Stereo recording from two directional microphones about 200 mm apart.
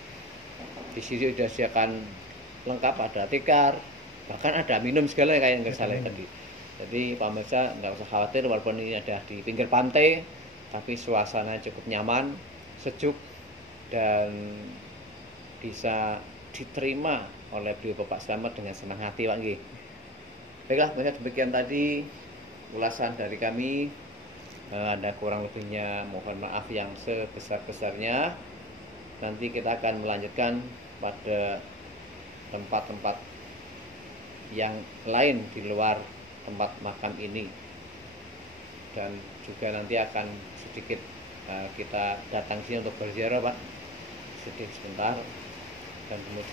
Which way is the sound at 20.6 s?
40° right (ahead or behind).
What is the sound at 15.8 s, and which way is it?
Speech, 40° right (ahead or behind).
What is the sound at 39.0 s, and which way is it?
Speech, 40° right (ahead or behind).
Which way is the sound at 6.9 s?
40° right (ahead or behind).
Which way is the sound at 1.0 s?
35° right (ahead or behind).